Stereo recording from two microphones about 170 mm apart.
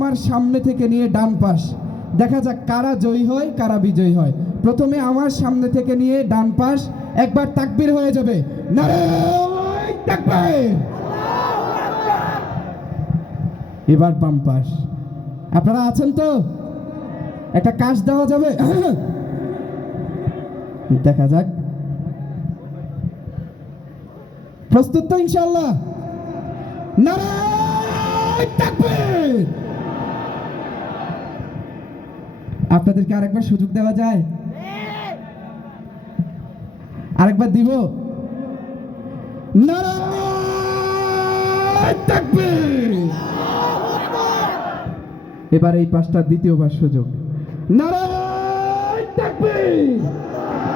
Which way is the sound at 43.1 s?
25° left (ahead or behind).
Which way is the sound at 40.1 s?
55° right (ahead or behind).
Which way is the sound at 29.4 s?
55° right (ahead or behind).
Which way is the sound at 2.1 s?
50° right (ahead or behind).